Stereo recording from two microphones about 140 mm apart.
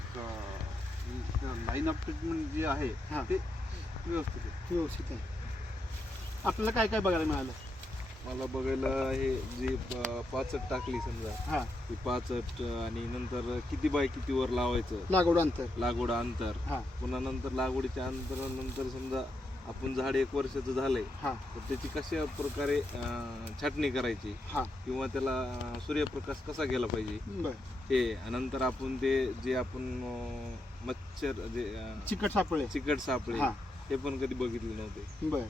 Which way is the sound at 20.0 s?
Centre (ahead or behind).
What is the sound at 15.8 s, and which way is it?
Speech, centre (ahead or behind).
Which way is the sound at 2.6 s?
15° right (ahead or behind).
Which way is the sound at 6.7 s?
10° left (ahead or behind).